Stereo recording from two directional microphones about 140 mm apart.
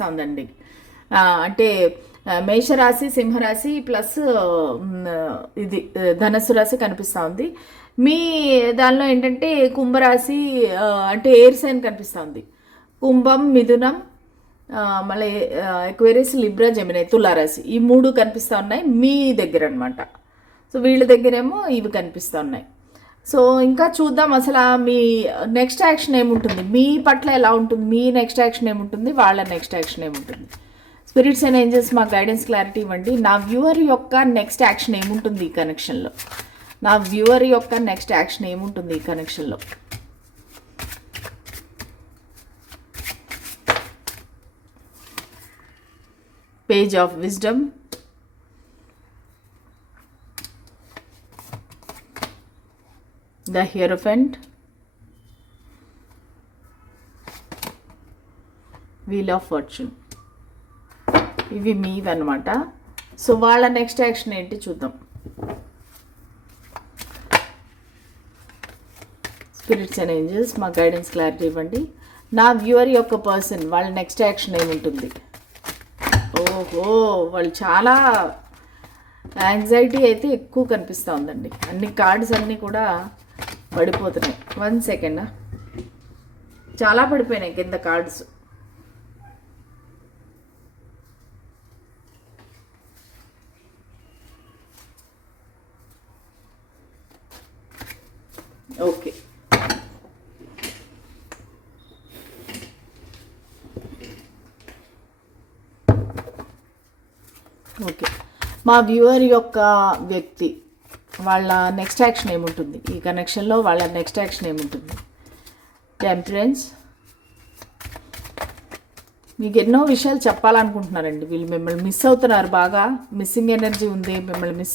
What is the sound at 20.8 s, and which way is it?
A woman's voice, 15° right (ahead or behind).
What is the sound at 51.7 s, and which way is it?
Typewriter, 20° left (ahead or behind).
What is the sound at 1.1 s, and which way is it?
Speech, 40° right (ahead or behind).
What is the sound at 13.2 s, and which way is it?
A woman's voice, 45° right (ahead or behind).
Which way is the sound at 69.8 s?
40° right (ahead or behind).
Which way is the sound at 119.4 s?
30° right (ahead or behind).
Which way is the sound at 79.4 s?
40° right (ahead or behind).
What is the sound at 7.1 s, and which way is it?
A woman's voice, 20° right (ahead or behind).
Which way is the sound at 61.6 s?
15° right (ahead or behind).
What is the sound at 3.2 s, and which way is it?
A woman's voice, 70° right (ahead or behind).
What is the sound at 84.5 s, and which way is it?
Speech, 35° right (ahead or behind).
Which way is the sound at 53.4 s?
10° right (ahead or behind).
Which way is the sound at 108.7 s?
35° right (ahead or behind).